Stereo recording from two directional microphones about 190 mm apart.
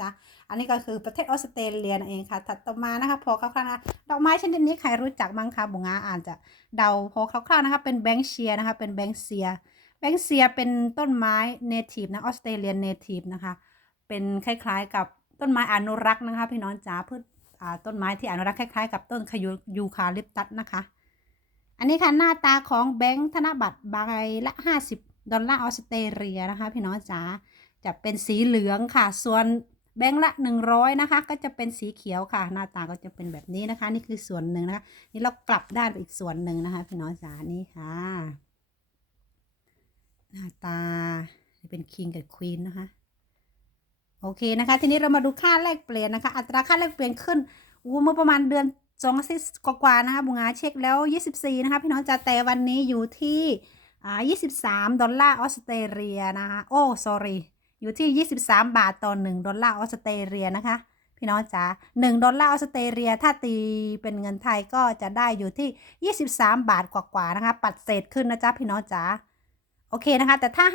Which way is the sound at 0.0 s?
25° left (ahead or behind).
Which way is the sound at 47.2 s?
20° left (ahead or behind).